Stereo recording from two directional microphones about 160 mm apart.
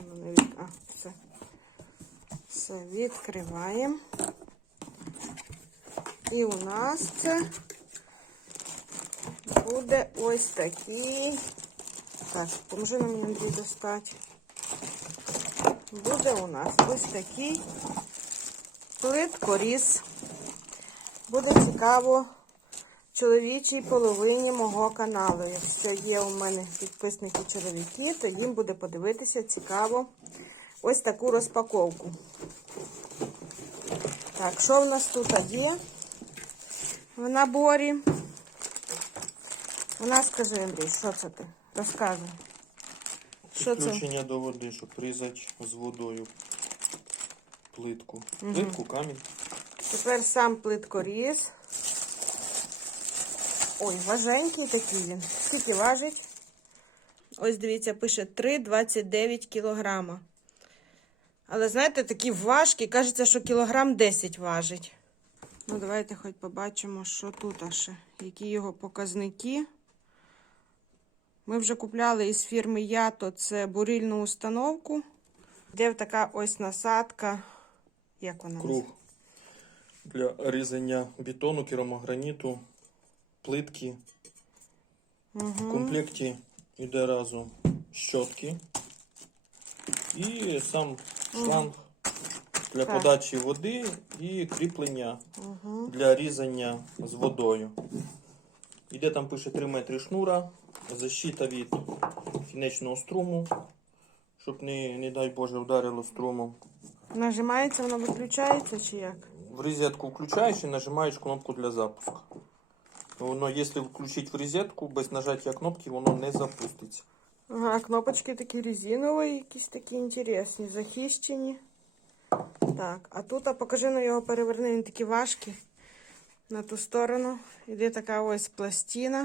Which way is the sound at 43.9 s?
45° left (ahead or behind).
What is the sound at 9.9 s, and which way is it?
Speech, 15° left (ahead or behind).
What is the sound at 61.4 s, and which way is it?
Speech, centre (ahead or behind).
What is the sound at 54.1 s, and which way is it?
Speech, 15° left (ahead or behind).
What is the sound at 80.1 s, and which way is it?
Speech, 30° left (ahead or behind).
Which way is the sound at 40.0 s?
20° left (ahead or behind).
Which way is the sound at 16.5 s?
15° left (ahead or behind).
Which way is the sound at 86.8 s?
40° left (ahead or behind).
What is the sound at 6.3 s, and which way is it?
Speech, 25° left (ahead or behind).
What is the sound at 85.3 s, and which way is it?
Speech, centre (ahead or behind).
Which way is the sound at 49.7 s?
10° left (ahead or behind).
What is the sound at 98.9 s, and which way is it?
Speech, 60° left (ahead or behind).